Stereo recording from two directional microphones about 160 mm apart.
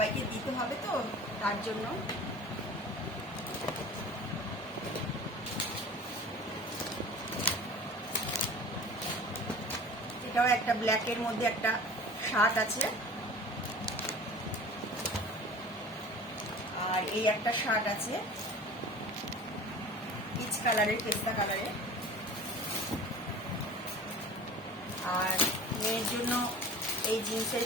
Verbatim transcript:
সবাইকে দিতে হবে তো তার জন্য। এটাও একটা ব্ল্যাকের মধ্যে একটা শার্ট আছে, আর এই একটা শার্ট আছে পিচ কালারের, পেস্তা কালারের। আর মেয়ের জন্য এই জিন্সের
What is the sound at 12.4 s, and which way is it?
A woman's voice, 15° left (ahead or behind).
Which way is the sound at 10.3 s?
15° left (ahead or behind).